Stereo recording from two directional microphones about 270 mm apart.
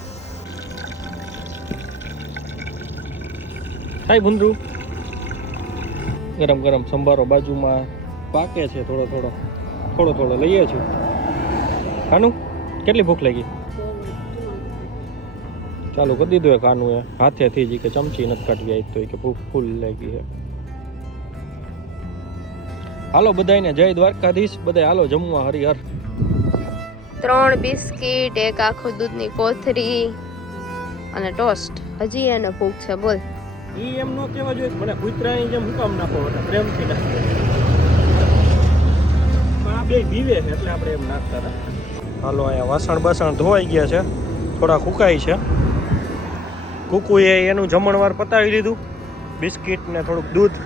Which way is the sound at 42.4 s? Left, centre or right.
Centre.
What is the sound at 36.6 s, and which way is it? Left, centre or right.
Speech, right.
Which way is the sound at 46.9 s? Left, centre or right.
Centre.